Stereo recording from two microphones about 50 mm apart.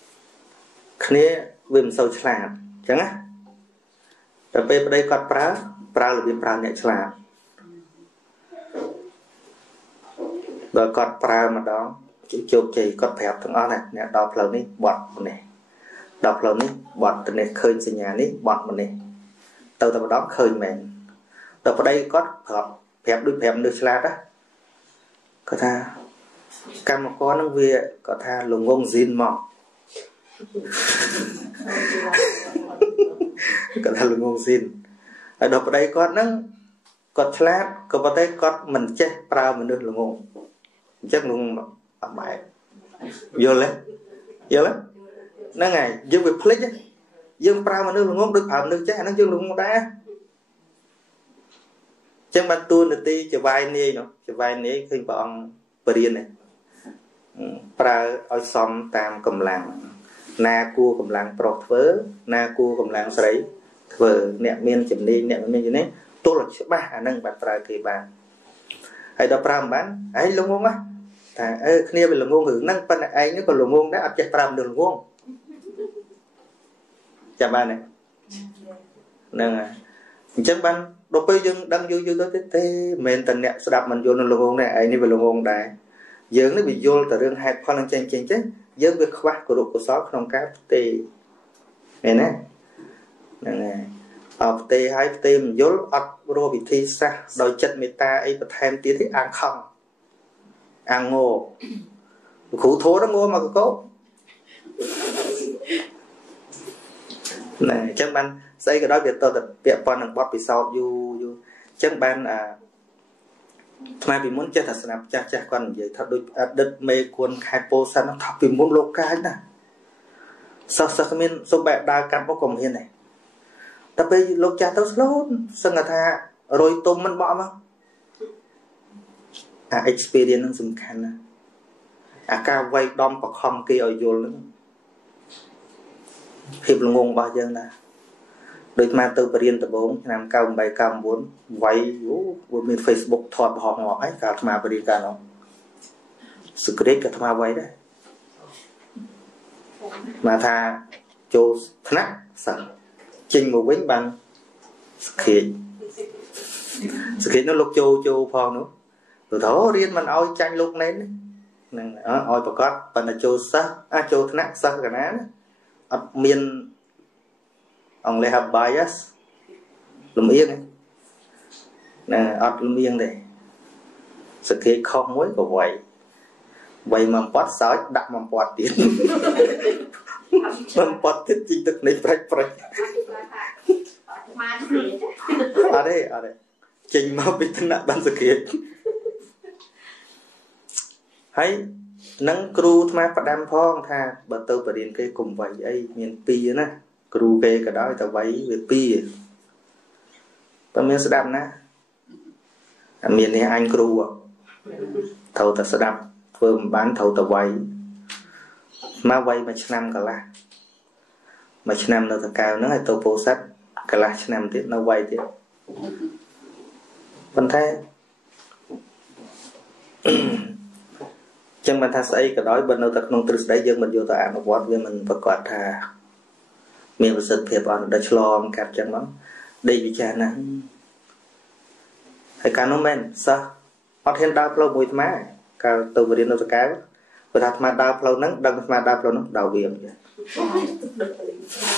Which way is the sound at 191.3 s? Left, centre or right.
Left.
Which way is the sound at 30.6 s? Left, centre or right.
Left.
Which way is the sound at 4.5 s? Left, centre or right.
Left.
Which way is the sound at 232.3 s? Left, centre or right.
Left.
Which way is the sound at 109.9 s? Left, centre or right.
Left.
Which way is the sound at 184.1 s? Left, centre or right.
Centre.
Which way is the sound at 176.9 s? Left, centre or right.
Left.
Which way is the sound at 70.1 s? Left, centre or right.
Left.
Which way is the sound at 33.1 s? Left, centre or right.
Left.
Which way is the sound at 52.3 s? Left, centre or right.
Left.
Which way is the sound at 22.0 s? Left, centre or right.
Left.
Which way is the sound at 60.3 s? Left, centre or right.
Left.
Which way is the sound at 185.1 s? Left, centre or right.
Left.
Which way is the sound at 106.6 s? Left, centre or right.
Left.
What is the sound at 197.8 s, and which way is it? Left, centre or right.
Speech, left.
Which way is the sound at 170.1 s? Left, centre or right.
Left.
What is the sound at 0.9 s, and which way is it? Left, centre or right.
Speech, left.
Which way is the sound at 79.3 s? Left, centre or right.
Left.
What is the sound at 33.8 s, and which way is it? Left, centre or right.
A man's voice, left.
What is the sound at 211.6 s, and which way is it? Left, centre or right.
Speech, left.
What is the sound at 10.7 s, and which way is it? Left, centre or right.
Speech, left.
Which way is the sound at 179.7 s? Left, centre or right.
Left.